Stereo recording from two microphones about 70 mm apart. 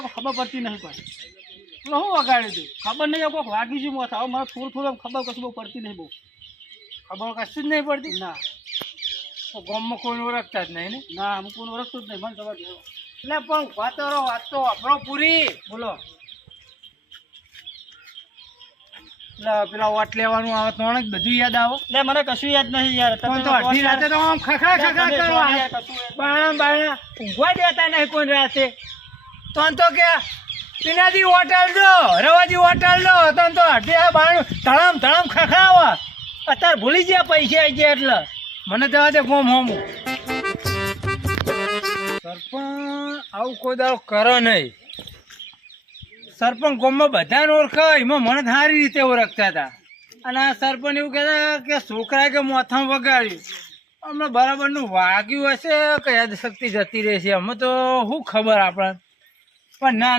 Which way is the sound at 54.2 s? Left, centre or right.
Left.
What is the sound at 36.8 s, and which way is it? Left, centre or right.
Speech, left.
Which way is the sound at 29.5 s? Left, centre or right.
Left.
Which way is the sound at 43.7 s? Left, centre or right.
Left.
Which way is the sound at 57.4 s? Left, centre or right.
Left.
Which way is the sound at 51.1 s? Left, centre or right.
Left.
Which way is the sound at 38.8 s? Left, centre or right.
Left.